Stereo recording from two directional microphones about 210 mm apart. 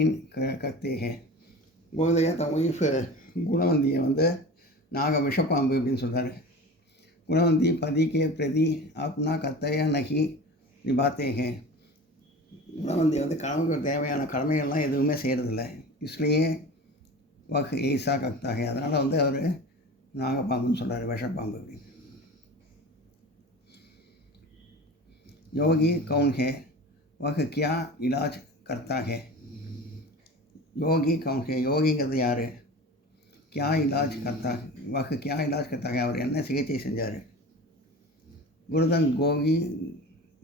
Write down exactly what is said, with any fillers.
करते हैं கோதையா தன் ஒய்ஃபு குணவந்தியை வந்து நாக விஷப்பாம்பு அப்படின்னு சொல்கிறாரு. குணவந்தி பதி கே பிரதி ஆப்னா கத்தையா நகி நிபாத்தே ஹே. குணவந்தி வந்து கணவனுக்கு தேவையான கடமைகள்லாம் எதுவுமே செய்கிறதில்ல. இஸ்லேயே வக் ஈசா கக்தா ஹே. அதனால் வந்து அவர் நாகப்பாம்புன்னு சொல்கிறார், விஷப்பாம்பு அப்படின்னு. யோகி கவுன் ஹே வக் கியா இலாஜ் கர்த்தா ஹே. யோகி கவுன் ஹே. யோகிங்கிறது யார்? கியா இலாஜ் கர்த்தா வக் கியா இலாஜ் கர்த்தா ஹே. அவர் என்ன சிகிச்சை செஞ்சார்? குருதன் கோகி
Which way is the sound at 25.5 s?
50° left (ahead or behind).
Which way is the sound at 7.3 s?
55° left (ahead or behind).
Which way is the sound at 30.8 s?
45° left (ahead or behind).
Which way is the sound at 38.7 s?
50° left (ahead or behind).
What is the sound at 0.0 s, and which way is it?
Speech, 50° left (ahead or behind).